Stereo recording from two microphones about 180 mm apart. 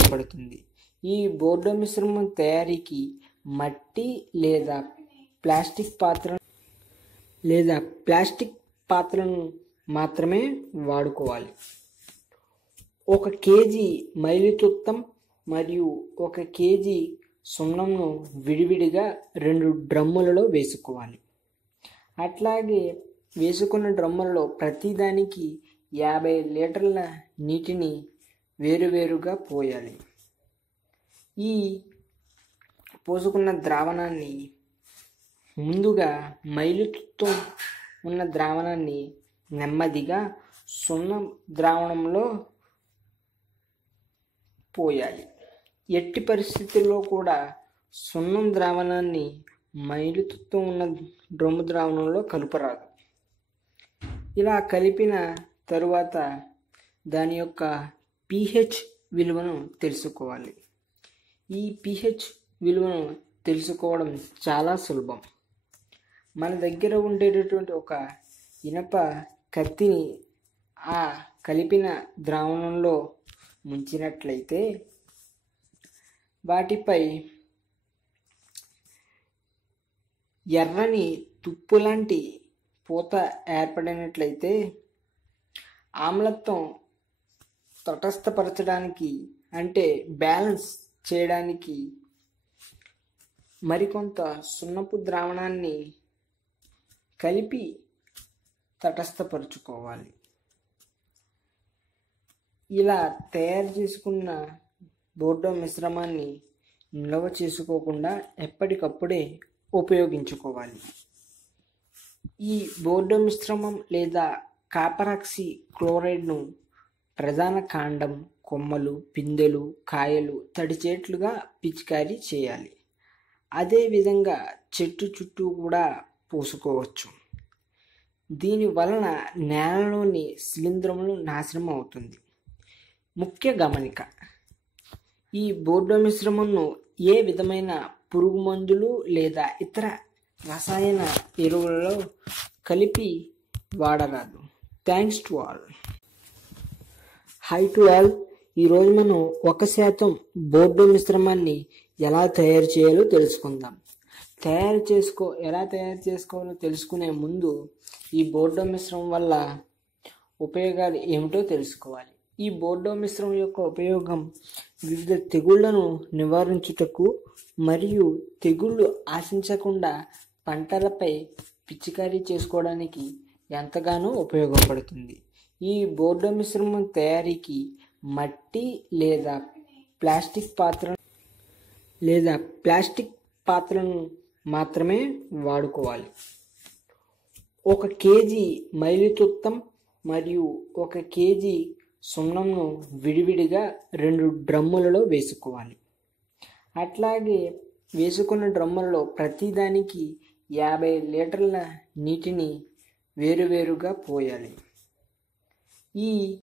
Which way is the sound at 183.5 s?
5° right (ahead or behind).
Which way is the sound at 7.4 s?
Centre (ahead or behind).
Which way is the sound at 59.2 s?
Centre (ahead or behind).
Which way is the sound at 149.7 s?
45° left (ahead or behind).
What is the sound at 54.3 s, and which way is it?
Speech, 5° right (ahead or behind).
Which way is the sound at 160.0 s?
Centre (ahead or behind).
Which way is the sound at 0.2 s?
Centre (ahead or behind).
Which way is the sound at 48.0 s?
Centre (ahead or behind).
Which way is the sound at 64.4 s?
Centre (ahead or behind).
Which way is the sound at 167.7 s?
5° right (ahead or behind).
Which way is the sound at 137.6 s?
5° right (ahead or behind).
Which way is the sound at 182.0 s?
Centre (ahead or behind).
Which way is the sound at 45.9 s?
Centre (ahead or behind).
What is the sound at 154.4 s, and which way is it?
Speech, centre (ahead or behind).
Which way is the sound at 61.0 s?
5° right (ahead or behind).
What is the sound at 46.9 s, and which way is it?
Speech, 10° right (ahead or behind).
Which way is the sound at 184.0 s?
5° left (ahead or behind).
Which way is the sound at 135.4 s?
Centre (ahead or behind).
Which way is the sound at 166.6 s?
20° right (ahead or behind).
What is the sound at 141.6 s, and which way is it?
Speech, 5° left (ahead or behind).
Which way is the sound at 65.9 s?
10° right (ahead or behind).